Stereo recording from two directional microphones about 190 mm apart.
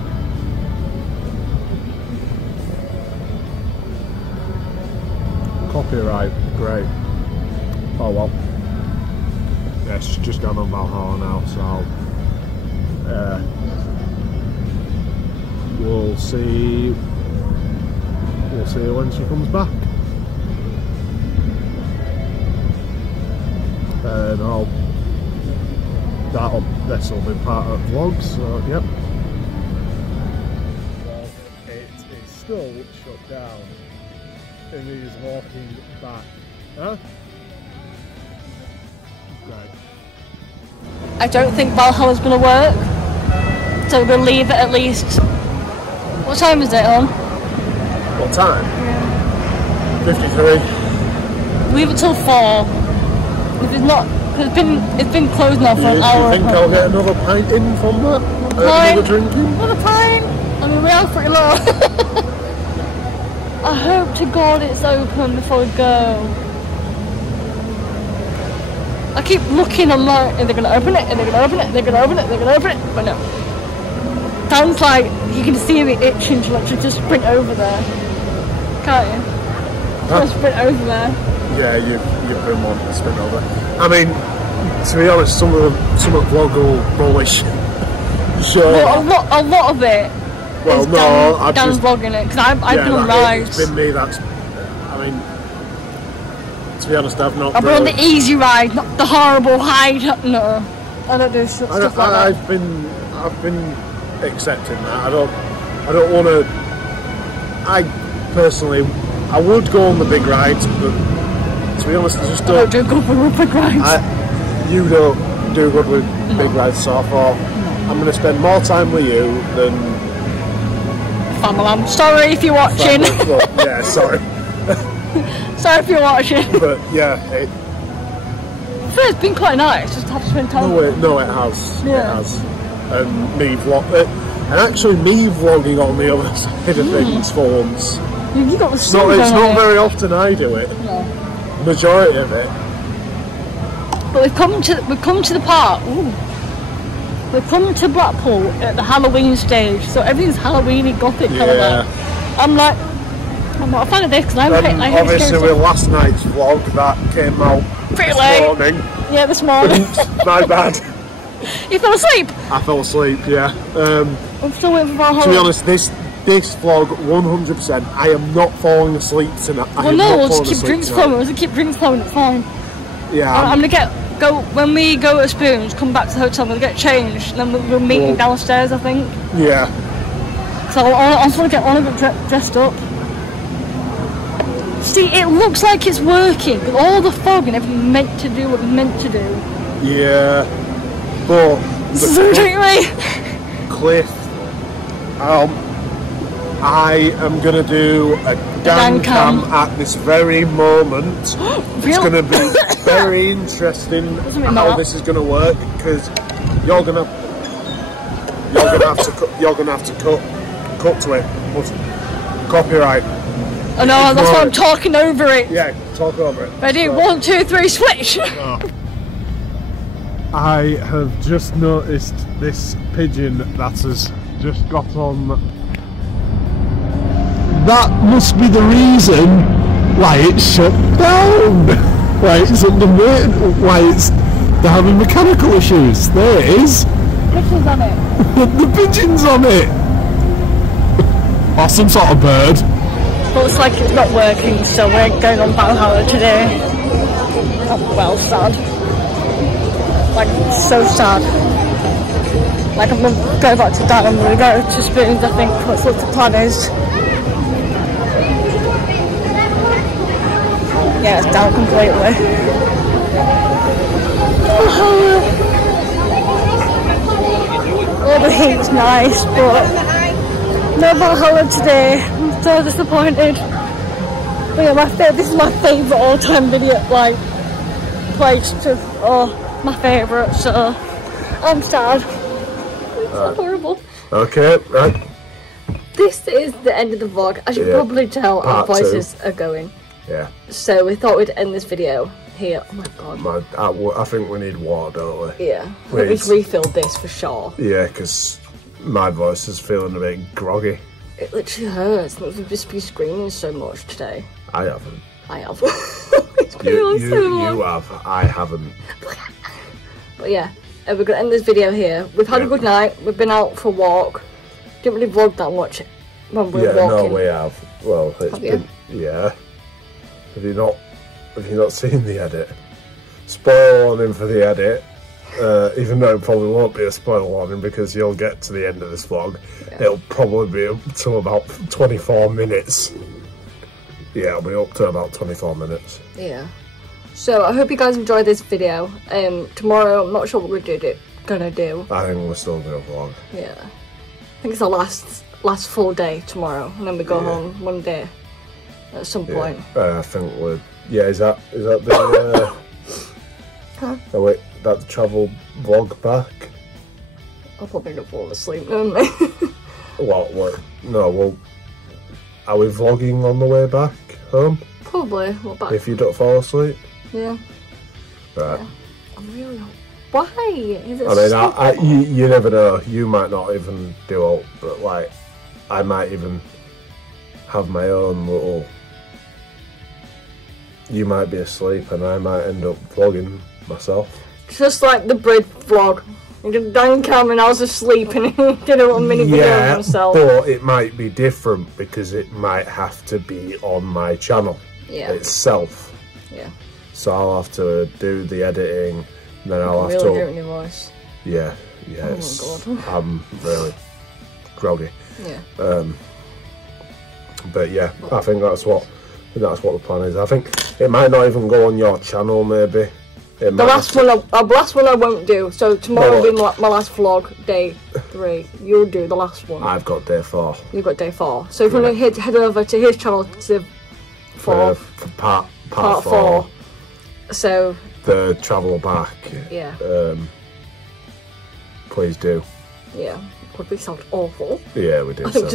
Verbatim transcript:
Copyright, great. Oh well. Yeah, it's just gone on Valhalla now, so uh, we'll see. We'll see her when she comes back. And I'll that'll this will be part of vlogs. So yep. Well, it is still shut down. And he's walking back. Huh? Right. I don't think Valhalla's going to work. So we'll leave it at least. What time is it on? What time? Yeah. fifty-three. Leave it till four. If it's not, cause it's been it's been closed now for you, an hour. Do you think I'll get another pint in from that? Another pint. Another drinking? Another pint. I mean, we are pretty low. I hope to God it's open before we go. I keep looking, I'm like, are they going to open it? Are they going to open it? They're going to open it? They're going to open it? But no. Sounds like you can see me itching to like just sprint over there. Can't you? Huh? Just sprint over there. Yeah, you've, you've been wanting to sprint over. I mean, to be honest, some of the, some of the vlog will bullish. So, well, a lot, a lot of it. Well, no, Dan, I've Dan's just, vlogging it because I've, I've yeah, been on rides. It's been me. That's. I mean, to be honest, I've not. I've been on the easy ride, not the horrible high. No, I don't do stuff I don't, like I, that. I've been, I've been accepting that. I don't, I don't want to. I personally, I would go on the big rides, but to be honest, I just don't. I don't do good with big rides. I, you don't do good with no. big rides, so I thought I'm going to spend more time with you than. Family. I'm sorry if you're watching. Well, yeah, sorry. Sorry if you're watching. But yeah, it, it's been quite nice just to have to spend time. No, it, no, it has. Yeah. It has. And me vlog, it, and actually me vlogging on the other side of mm. things for once. You got the it's not, it's not very often I do it. No. Majority of it. But we've come to we've come to the park. Ooh. We've come to Blackpool at the Halloween stage, so everything's Halloweeny, gothic, yeah. Like I'm like, I'm not a fan of this because I'm um, I obviously with last night's vlog that came out pretty this late. morning. Yeah, this morning. My bad. You fell asleep? I fell asleep, yeah. Um, I'm still waiting for Valhalla. To be honest, this this vlog, one hundred percent, I am not falling asleep tonight. I well, no, we'll just keep drinks flowing. We'll just keep drinks flowing. It's fine. Yeah. I'm, I'm gonna get. Go when we go to Spoons, come back to the hotel, we'll get changed, and then we'll, we'll meet well, downstairs, I think. Yeah. So I, I just want to get on a bit dressed up. See, it looks like it's working, but all the fog and everything meant to do what it's meant to do. Yeah. But so cliff, cliff. Um, I am gonna do a Dan cam at this very moment. It's going to be very interesting how this is going to work because you're going to you're going to have to cut, you're going to have to cut cut to it. Copyright. Oh no, that's why I'm talking over it. Yeah, talk over it. Ready? So. One, two, three, switch. No. I have just noticed this pigeon that has just got on. That must be the reason why it's shut down. Why it's under maintenance, why it's they're having mechanical issues. There it is. Pigeons on it. The pigeons on it. Or some sort of bird. Looks like it's not working, so we're going on Valhalla today. Oh, well, sad. Like, so sad. Like, I'm going to go back to Dad, I'm going to go to Spoons, I think, that's what the plan is. Yeah, it's down completely. All the heat's nice, but no Valhalla today. I'm so disappointed. But yeah, my this is my favourite all-time video, like, place to, oh, my favourite, so I'm sad. It's right. Horrible. Okay, right. This is the end of the vlog. As you yeah. probably tell, Part our voices two. are going. Yeah. So we thought we'd end this video here. Oh my god. My, I, I think we need water, don't we? Yeah. I think we've refilled this for sure. Yeah, because my voice is feeling a bit groggy. It literally hurts. We've just been screaming so much today. I haven't. I have. It's been you, you, so long. You have. I haven't. But yeah, uh, we're going to end this video here. We've had yeah. a good night. We've been out for a walk. Didn't really vlog that much when we were yeah, walking. Yeah, no, we have. Well, it's have been... You? Yeah. Have you not? Have you not seen the edit? Spoiler warning for the edit. Uh, even though it probably won't be a spoiler warning because you'll get to the end of this vlog. Yeah. It'll probably be up to about twenty-four minutes. Yeah, it'll be up to about twenty-four minutes. Yeah. So I hope you guys enjoyed this video. Um, tomorrow, I'm not sure what we're do do, gonna do. I think we're still gonna vlog. Yeah. I think it's our last last full day tomorrow, and then we go yeah. home one day. At some yeah. point. Uh, I think we're... Yeah, is that is that the... Uh, huh? Oh wait, that the travel vlog back? I'll probably not fall asleep, won't I? What, what? No, well... Are we vlogging on the way back home? Probably. Well, back. If you don't fall asleep? Yeah. Right. Yeah. I'm really not... Why? Is it I mean, I, I, you, you never know. You might not even do it, but like, I might even have my own little... You might be asleep and I might end up vlogging myself. Just like the bridge vlog. You did Dan Cam and I was asleep and he did a little mini video yeah, of himself. But it might be different because it might have to be on my channel yeah. itself. Yeah. So I'll have to do the editing, then I'll have really to... Really hearing your voice. Yeah, yeah. Oh my god. I'm really groggy. Yeah. Um, but yeah, I think that's what... That's what the plan is. I think it might not even go on your channel, maybe. It the last one, I, the last one I won't do. So tomorrow will be my, my last vlog, day three. You'll do the last one. I've got day four. You've got day four. So if yeah. you want to head, head over to his channel to four, uh, for part part, part four. four. So the travel back. Yeah. Um. Please do. Yeah. Would we sound awful? Yeah, we do.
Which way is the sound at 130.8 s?
25° right (ahead or behind).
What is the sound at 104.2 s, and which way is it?
Speech, 25° right (ahead or behind).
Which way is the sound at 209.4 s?
20° right (ahead or behind).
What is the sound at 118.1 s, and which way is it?
Speech, 25° right (ahead or behind).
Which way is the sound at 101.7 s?
20° right (ahead or behind).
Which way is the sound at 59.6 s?
15° left (ahead or behind).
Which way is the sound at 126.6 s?
15° right (ahead or behind).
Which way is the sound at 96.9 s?
25° right (ahead or behind).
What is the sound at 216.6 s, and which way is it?
Speech, 5° left (ahead or behind).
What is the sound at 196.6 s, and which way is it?
Speech, 15° right (ahead or behind).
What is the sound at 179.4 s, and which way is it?
Speech, 20° right (ahead or behind).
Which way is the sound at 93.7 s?
20° right (ahead or behind).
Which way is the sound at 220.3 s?
15° left (ahead or behind).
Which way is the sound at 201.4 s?
5° left (ahead or behind).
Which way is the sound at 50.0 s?
25° right (ahead or behind).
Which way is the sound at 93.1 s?
Centre (ahead or behind).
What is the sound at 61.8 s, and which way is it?
Vehicle, centre (ahead or behind).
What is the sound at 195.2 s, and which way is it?
Speech, 15° right (ahead or behind).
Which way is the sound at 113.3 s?
10° left (ahead or behind).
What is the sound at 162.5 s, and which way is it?
Speech, 25° right (ahead or behind).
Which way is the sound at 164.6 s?
10° left (ahead or behind).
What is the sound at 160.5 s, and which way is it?
A man's voice, 10° right (ahead or behind).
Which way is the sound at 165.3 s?
25° right (ahead or behind).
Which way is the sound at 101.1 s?
15° left (ahead or behind).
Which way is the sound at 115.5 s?
20° right (ahead or behind).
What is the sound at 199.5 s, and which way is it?
Speech, 15° right (ahead or behind).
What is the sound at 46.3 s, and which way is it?
Speech, centre (ahead or behind).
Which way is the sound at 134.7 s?
30° right (ahead or behind).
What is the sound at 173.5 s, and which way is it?
Speech, 5° left (ahead or behind).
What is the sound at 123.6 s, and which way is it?
Speech, 15° right (ahead or behind).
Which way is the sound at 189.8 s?
25° right (ahead or behind).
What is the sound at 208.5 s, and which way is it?
Speech, 5° right (ahead or behind).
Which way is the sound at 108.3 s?
20° right (ahead or behind).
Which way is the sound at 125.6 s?
5° left (ahead or behind).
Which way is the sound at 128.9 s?
5° left (ahead or behind).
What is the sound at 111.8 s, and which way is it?
Speech, 25° right (ahead or behind).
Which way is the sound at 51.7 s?
Centre (ahead or behind).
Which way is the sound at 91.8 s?
5° left (ahead or behind).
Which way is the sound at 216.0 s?
15° right (ahead or behind).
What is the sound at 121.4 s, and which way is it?
A woman's voice, centre (ahead or behind).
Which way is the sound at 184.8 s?
10° left (ahead or behind).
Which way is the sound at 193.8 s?
20° right (ahead or behind).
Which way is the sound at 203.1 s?
20° right (ahead or behind).